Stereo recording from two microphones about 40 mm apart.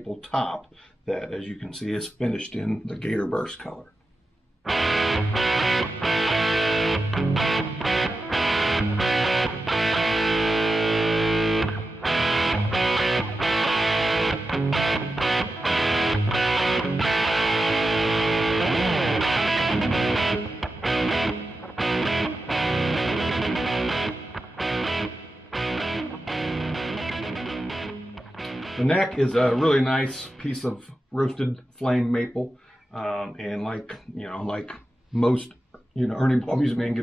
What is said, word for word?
top that, as you can see, is finished in the Gator Burst color. The neck is a really nice piece of roasted flame maple, um, and like you know, like most you know Ernie Ball Music Man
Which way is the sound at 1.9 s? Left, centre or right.
Centre.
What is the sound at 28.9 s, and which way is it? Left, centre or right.
Speech, centre.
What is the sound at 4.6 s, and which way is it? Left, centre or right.
Music, centre.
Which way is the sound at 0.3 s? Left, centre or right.
Centre.